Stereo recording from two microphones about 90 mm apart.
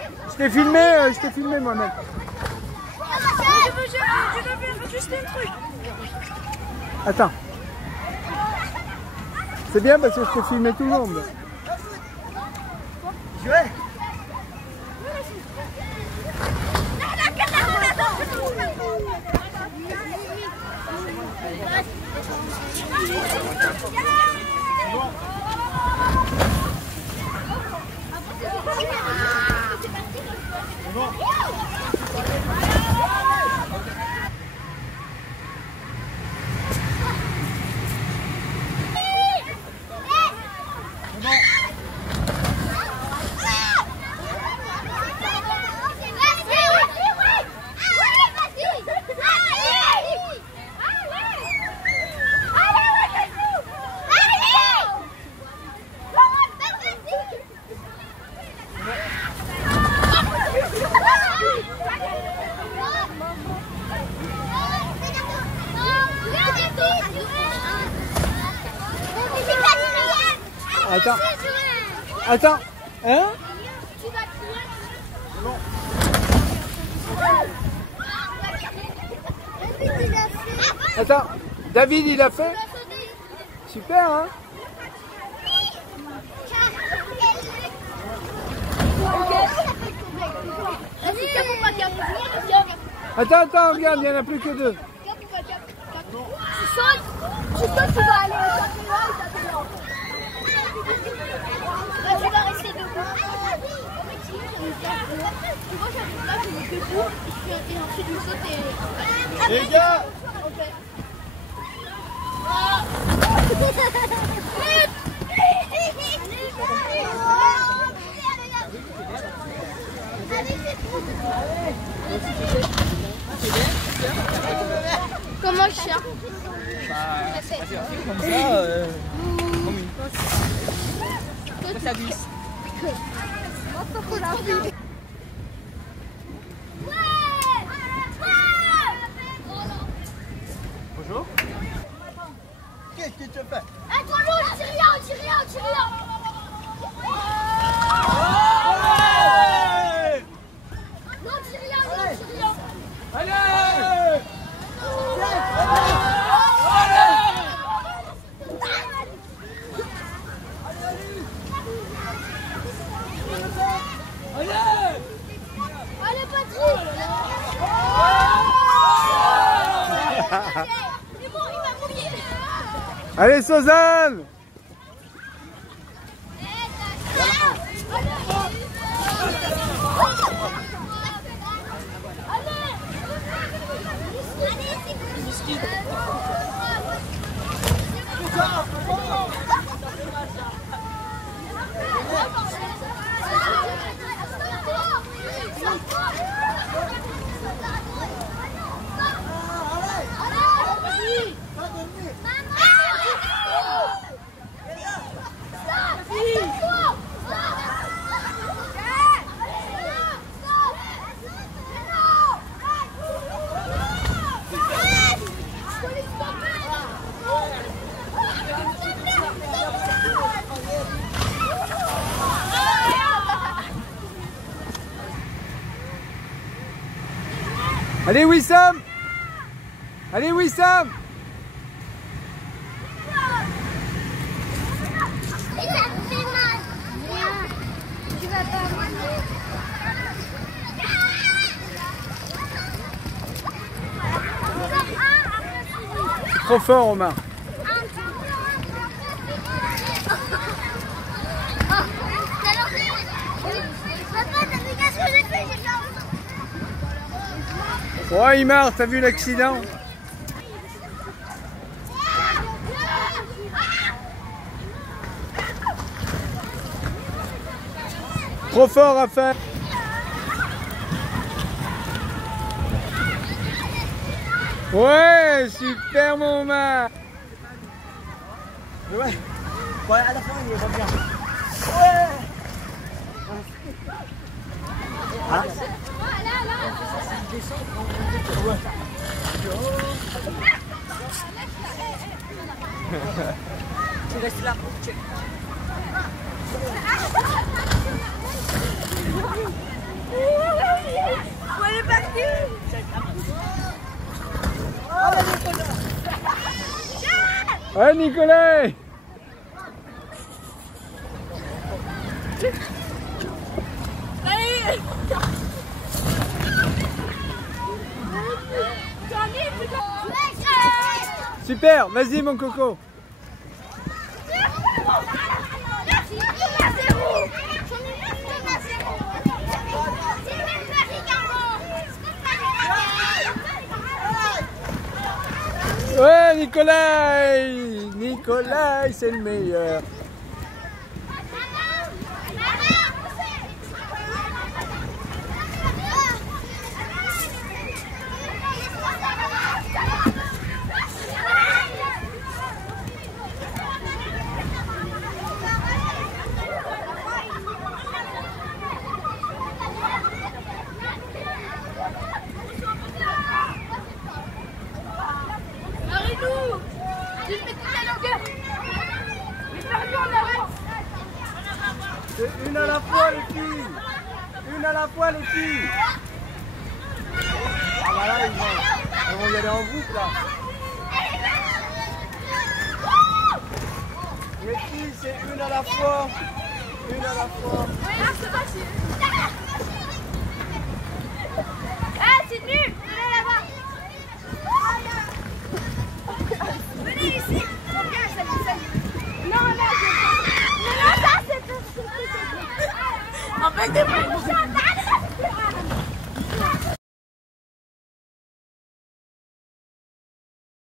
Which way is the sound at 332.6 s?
5° left (ahead or behind).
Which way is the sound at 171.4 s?
60° left (ahead or behind).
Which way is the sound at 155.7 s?
Centre (ahead or behind).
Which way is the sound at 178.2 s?
10° right (ahead or behind).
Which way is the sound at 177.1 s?
60° left (ahead or behind).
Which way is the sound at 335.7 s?
Centre (ahead or behind).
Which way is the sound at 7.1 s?
25° left (ahead or behind).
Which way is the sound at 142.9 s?
40° left (ahead or behind).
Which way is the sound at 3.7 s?
5° right (ahead or behind).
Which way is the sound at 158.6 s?
40° left (ahead or behind).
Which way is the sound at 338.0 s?
35° left (ahead or behind).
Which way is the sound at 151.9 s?
55° left (ahead or behind).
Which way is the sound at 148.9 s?
10° right (ahead or behind).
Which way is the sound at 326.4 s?
35° left (ahead or behind).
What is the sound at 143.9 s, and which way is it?
Vehicle, 55° left (ahead or behind).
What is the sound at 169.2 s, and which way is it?
Crowd, 10° right (ahead or behind).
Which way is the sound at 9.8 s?
35° left (ahead or behind).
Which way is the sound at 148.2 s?
5° left (ahead or behind).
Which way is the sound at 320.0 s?
25° left (ahead or behind).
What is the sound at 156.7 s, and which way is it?
Hubbub, centre (ahead or behind).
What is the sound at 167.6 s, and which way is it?
Vehicle, 30° left (ahead or behind).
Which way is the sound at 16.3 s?
Centre (ahead or behind).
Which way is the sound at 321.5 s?
15° left (ahead or behind).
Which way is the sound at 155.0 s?
20° left (ahead or behind).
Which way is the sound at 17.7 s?
5° right (ahead or behind).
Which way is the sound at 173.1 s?
25° left (ahead or behind).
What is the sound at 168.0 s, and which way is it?
Vehicle, 5° left (ahead or behind).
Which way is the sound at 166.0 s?
45° left (ahead or behind).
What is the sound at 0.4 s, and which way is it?
Speech, 30° left (ahead or behind).